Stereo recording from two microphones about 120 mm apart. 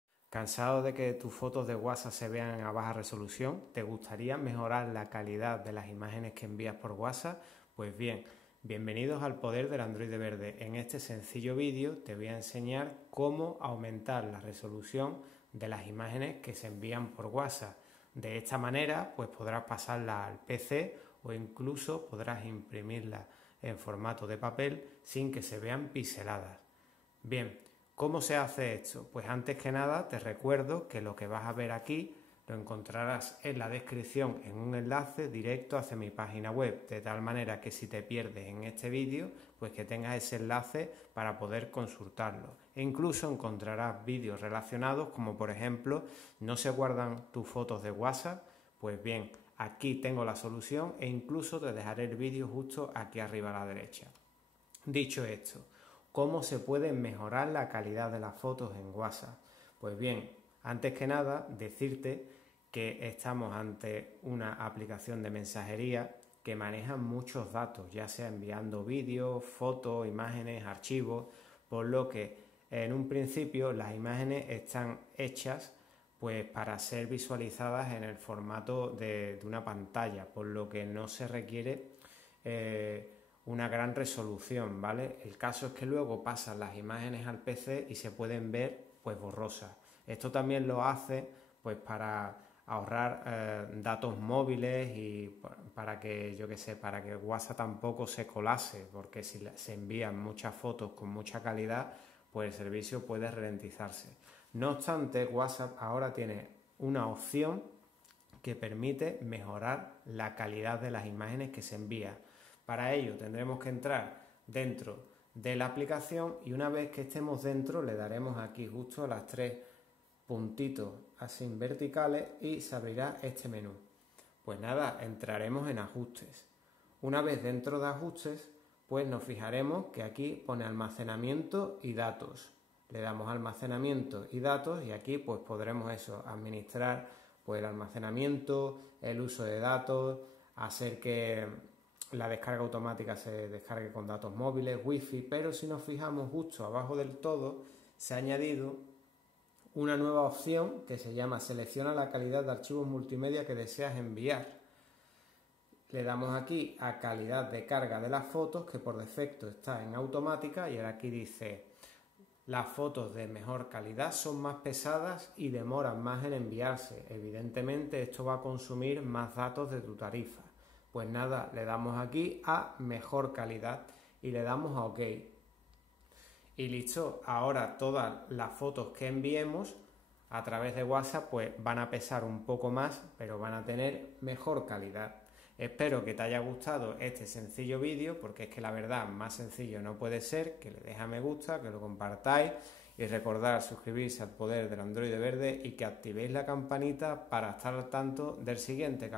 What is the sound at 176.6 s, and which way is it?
Speech, 10° left (ahead or behind).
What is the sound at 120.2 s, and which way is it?
Speech, 25° right (ahead or behind).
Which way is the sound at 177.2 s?
15° left (ahead or behind).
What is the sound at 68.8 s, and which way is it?
Speech, 5° right (ahead or behind).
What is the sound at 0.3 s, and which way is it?
A man's voice, 5° right (ahead or behind).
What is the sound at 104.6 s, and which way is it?
Speech, 20° right (ahead or behind).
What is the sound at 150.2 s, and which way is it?
Speech, 45° right (ahead or behind).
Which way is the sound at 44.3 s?
10° right (ahead or behind).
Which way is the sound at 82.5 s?
20° right (ahead or behind).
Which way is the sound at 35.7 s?
10° right (ahead or behind).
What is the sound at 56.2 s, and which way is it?
Speech, 20° right (ahead or behind).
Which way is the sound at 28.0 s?
15° left (ahead or behind).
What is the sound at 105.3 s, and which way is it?
Speech, 40° right (ahead or behind).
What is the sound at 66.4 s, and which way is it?
Speech, 20° right (ahead or behind).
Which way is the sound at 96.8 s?
15° left (ahead or behind).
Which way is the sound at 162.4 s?
10° left (ahead or behind).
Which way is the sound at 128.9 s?
20° right (ahead or behind).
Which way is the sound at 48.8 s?
15° left (ahead or behind).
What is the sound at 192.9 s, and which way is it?
Speech, 20° left (ahead or behind).